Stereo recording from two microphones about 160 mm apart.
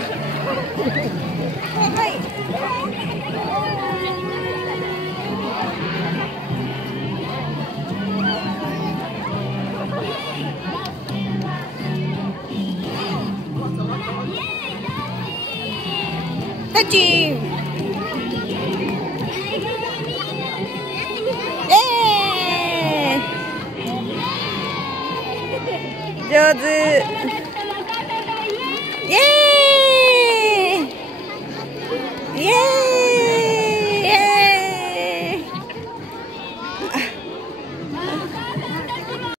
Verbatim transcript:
Touching! Yay! 上手! Yay! Yay!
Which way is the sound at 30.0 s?
15° right (ahead or behind).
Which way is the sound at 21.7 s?
50° right (ahead or behind).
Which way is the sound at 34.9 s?
55° right (ahead or behind).